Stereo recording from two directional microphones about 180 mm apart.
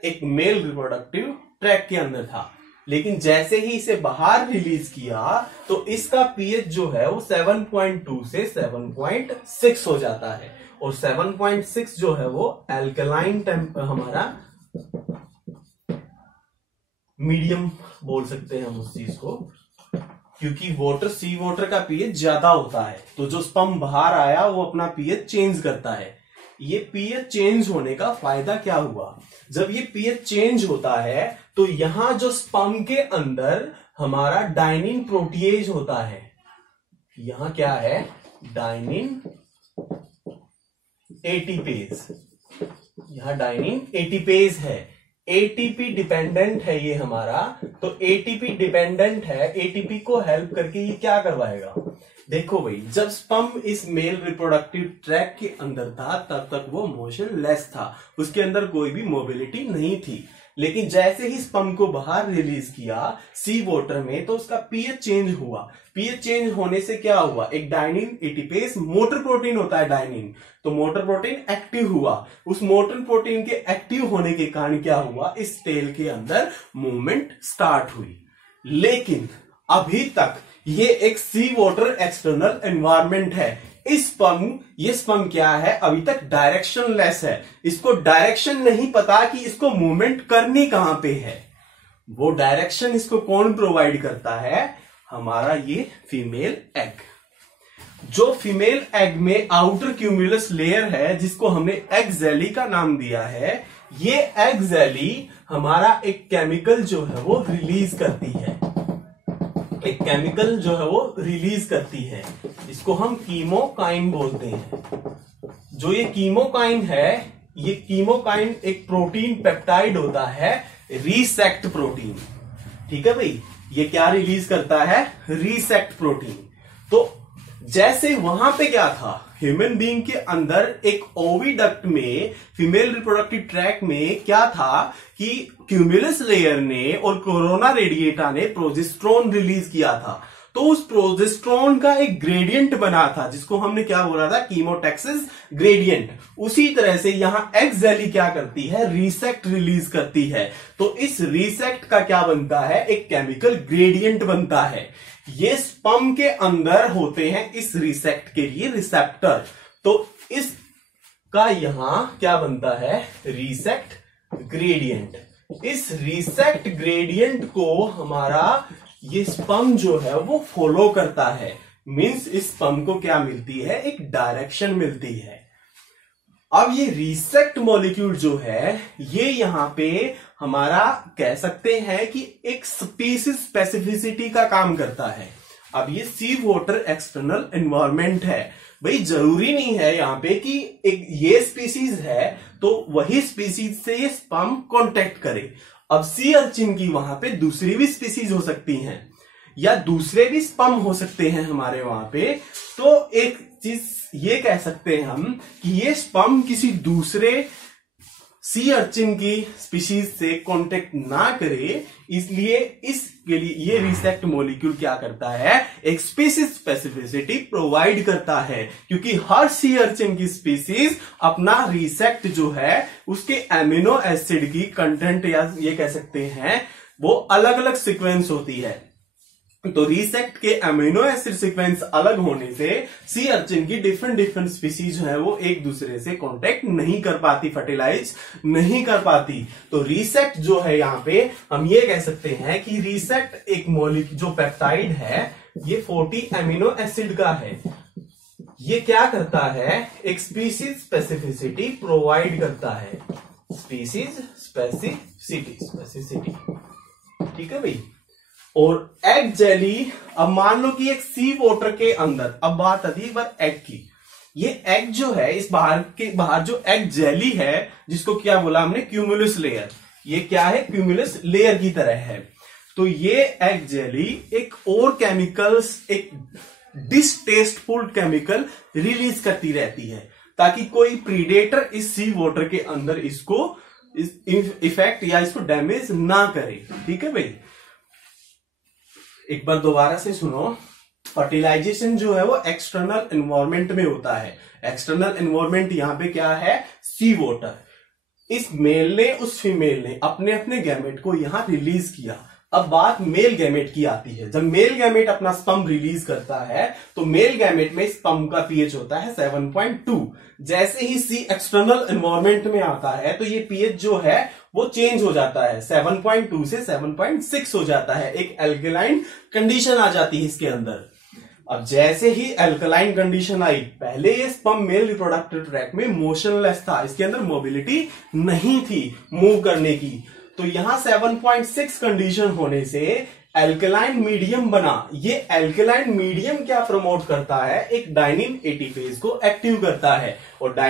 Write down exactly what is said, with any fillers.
एक male reproductive tract के अंदर था, लेकिन जैसे ही इसे बाहर रिलीज किया तो इसका पीएच जो है वो सेवन पॉइंट टू से सेवन पॉइंट सिक्स हो जाता है, और सेवन पॉइंट सिक्स जो है वो एल्कलाइन टेम्प हमारा मीडियम बोल सकते हैं हम उस चीज को, क्योंकि वाटर सी वाटर का पीएच ज्यादा होता है, तो जो स्पर्म बाहर आया वो अपना पीएच चेंज करता है। ये पीएच चेंज होने का फायदा क्या हुआ, जब ये पीएच चेंज होता है तो यहां जो स्पर्म के अंदर हमारा डाइनिन प्रोटीएज होता है, यहां क्या है डाइनिन एटीपेज, यहां डाइनिन एटीपेज है, एटीपी डिपेंडेंट है ये हमारा, तो एटीपी डिपेंडेंट है, एटीपी को हेल्प करके ये क्या करवाएगा। देखो भाई, जब स्पर्म इस मेल रिप्रोडक्टिव ट्रैक्ट के अंदर था तब तक वो मोशन लेस था, उसके अंदर कोई भी मोबिलिटी नहीं थी, लेकिन जैसे ही स्पर्म को बाहर रिलीज किया सी वाटर में तो उसका पीएच चेंज हुआ। पीएच चेंज होने से क्या हुआ, एक डाइनिन एटीपेज मोटर प्रोटीन होता है डाइनिन, तो मोटर प्रोटीन एक्टिव हुआ, उस मोटर प्रोटीन के एक्टिव होने के कारण क्या हुआ, इस टेल के अंदर मूवमेंट स्टार्ट हुई। लेकिन अभी तक ये एक सी वाटर एक्सटर्नल एनवायरनमेंट है, इस स्पर्म ये स्पर्म क्या है अभी तक डायरेक्शन लेस है, इसको डायरेक्शन नहीं पता कि इसको मूवमेंट करनी कहां पे है। वो डायरेक्शन इसको कौन प्रोवाइड करता है, हमारा ये फीमेल एग। जो फीमेल एग में आउटर क्यूमुलस लेयर है जिसको हमने एग जेली का नाम दिया है, ये एग जेली हमारा एक केमिकल जो है वो रिलीज करती है, एक केमिकल जो है वो रिलीज करती है, इसको हम कीमोकाइन बोलते हैं। जो ये कीमोकाइन है, ये कीमोकाइन एक प्रोटीन पेप्टाइड होता है, रीसेक्ट प्रोटीन, ठीक है भाई। ये क्या रिलीज करता है, रीसेक्ट प्रोटीन। तो जैसे वहां पे क्या था, ह्यूमन बीइंग के अंदर एक ओविडक्ट में फीमेल रिप्रोडक्टिव ट्रैक्ट में क्या था कि क्यूमुलस लेयर ने और कोरोना रेडिएटा ने प्रोजेस्टेरोन रिलीज किया था, तो उस प्रोजेस्टेरोन का एक ग्रेडियंट बना था जिसको हमने क्या बोला था, कीमोटैक्सिस ग्रेडियंट। उसी तरह से यहां एग जेली क्या करती है, रीसेक्ट रिलीज करती है, तो इस रीसेक्ट का क्या बनता है, एक केमिकल ग्रेडियंट बनता है। ये स्पर्म के अंदर होते हैं इस रीसेक्ट के लिए रिसेप्टर, तो इसका यहां क्या बनता है, रीसेक्ट ग्रेडियंट। इस रीसेक्ट ग्रेडियंट को हमारा ये स्पर्म जो है वो फॉलो करता है, मींस इस स्पर्म को क्या मिलती है, एक डायरेक्शन मिलती है। अब ये रिसेक्ट मॉलिक्यूल जो है ये यहां पे हमारा कह सकते हैं कि एक स्पीसीज स्पेसिफिसिटी का काम करता है। अब ये सी वाटर एक्सटर्नल एनवायरनमेंट है, भाई जरूरी नहीं है यहाँ पे कि एक ये स्पीसीज है तो वही स्पीसीज से ये स्पर्म कांटेक्ट करे। अब सी अर्चिन की वहां पे दूसरी भी स्पीसीज हो सकती हैं या दूसरे भी स्पर्म हो सकते हैं हमारे वहां पे। तो एक चीज ये कह सकते हैं हम कि ये स्पर्म किसी दूसरे सी अर्चिन की स्पीशीज से कांटेक्ट ना करे, इसलिए इसके लिए ये रिसेक्ट मॉलिक्यूल क्या करता है, एक स्पीशीज स्पेसिफिसिटी प्रोवाइड करता है, क्योंकि हर सी अर्चिन की स्पीशीज अपना रिसेक्ट जो है उसके एमिनो एसिड की कंटेंट या ये कह सकते हैं वो अलग अलग सीक्वेंस होती है। तो रिसेक्ट के अमीनो एसिड सीक्वेंस अलग होने से सी अर्चिन की डिफरेंट डिफरेंट स्पीसीज जो है वो एक दूसरे से कांटेक्ट नहीं कर पाती, फर्टिलाइज नहीं कर पाती। तो रिसेक्ट जो है यहाँ पे हम ये कह सकते हैं कि रिसेक्ट एक मॉलिक्यूल जो पेप्टाइड है ये चालीस अमीनो एसिड का है। ये क्या करता है, एक स्पीसीज स्पेसिफिसिटी प्रोवाइड करता है, स्पीसीज स्पेसिफिसिटी स्पेसिफिसिटी ठीक है भाई। और एग जेली, अब मान लो कि एक सी वाटर के अंदर, अब बात आती है एक बार एग की, ये एग जो है इस बाहर के बाहर जो एग जेली है जिसको क्या बोला हमने, क्यूमुलस लेयर, ये क्या है, क्यूमुलस लेयर की तरह है। तो ये एग जेली एक और केमिकल्स, एक डिसटेस्टफुल केमिकल रिलीज करती रहती है ताकि कोई प्रीडेटर इस सी वाटर के अंदर इसको इफेक्ट या इसको डैमेज ना करे। ठीक है भाई, एक बार दोबारा से सुनो, फर्टिलाइजेशन जो है वो एक्सटर्नल एनवायरनमेंट में होता है। एक्सटर्नल एनवायरनमेंट यहां पे क्या है, सी वाटर। इस मेल ने उस फीमेल ने अपने अपने गैमेट को यहां रिलीज किया। अब बात मेल गैमेट की आती है। जब मेल गैमेट अपना स्पर्म रिलीज करता है तो मेल गैमेट में स्पर्म का पीएच होता है सात पॉइंट दो। जैसे ही सी एक्सटर्नल एनवायरनमेंट में आता है तो ये पीएच जो है वो चेंज हो जाता है, सात पॉइंट दो से सात पॉइंट छह हो जाता है। एक एल्कलाइन कंडीशन आ जाती है इसके अंदर। अब जैसे ही एल्कलाइन कंडीशन आई, पहले ये स्पर्म मेल रिप्रोडक्टिव ट्रैक्ट में मोशनलेस था, इसके अंदर मोबिलिटी नहीं थी मूव करने की। तो यहां सात पॉइंट छह कंडीशन होने से एल्कलाइन मीडियम बना। ये एल्कलाइन मीडियम क्या प्रमोट करता है, एक डाइनिन एटीफेज को एक्टिव करता है। और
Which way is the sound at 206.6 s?
10° left (ahead or behind).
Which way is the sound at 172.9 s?
20° left (ahead or behind).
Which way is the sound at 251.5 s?
15° left (ahead or behind).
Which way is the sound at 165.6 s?
5° left (ahead or behind).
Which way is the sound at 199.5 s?
Centre (ahead or behind).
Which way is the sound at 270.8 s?
Centre (ahead or behind).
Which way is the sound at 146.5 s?
5° left (ahead or behind).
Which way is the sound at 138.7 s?
15° left (ahead or behind).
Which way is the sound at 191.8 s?
10° left (ahead or behind).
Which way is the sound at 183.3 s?
5° left (ahead or behind).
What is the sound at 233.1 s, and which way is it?
Speech, 20° left (ahead or behind).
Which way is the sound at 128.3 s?
15° left (ahead or behind).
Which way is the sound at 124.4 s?
10° left (ahead or behind).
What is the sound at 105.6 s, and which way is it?
Speech, centre (ahead or behind).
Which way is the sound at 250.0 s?
15° left (ahead or behind).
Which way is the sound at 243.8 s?
15° left (ahead or behind).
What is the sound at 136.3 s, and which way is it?
Speech, 5° left (ahead or behind).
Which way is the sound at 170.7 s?
20° left (ahead or behind).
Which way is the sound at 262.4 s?
5° left (ahead or behind).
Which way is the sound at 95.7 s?
Centre (ahead or behind).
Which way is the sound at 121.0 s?
Centre (ahead or behind).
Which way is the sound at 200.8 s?
15° left (ahead or behind).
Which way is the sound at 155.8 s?
15° left (ahead or behind).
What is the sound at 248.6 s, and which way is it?
Speech, 20° left (ahead or behind).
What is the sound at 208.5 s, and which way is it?
Speech, 20° left (ahead or behind).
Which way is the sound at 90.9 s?
15° left (ahead or behind).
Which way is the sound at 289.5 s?
20° left (ahead or behind).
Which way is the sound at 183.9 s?
15° left (ahead or behind).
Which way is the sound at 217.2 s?
15° left (ahead or behind).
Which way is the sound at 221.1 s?
15° left (ahead or behind).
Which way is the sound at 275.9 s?
15° left (ahead or behind).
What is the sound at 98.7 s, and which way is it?
Speech, centre (ahead or behind).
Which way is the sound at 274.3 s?
Centre (ahead or behind).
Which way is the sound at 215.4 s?
5° left (ahead or behind).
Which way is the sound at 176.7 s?
20° left (ahead or behind).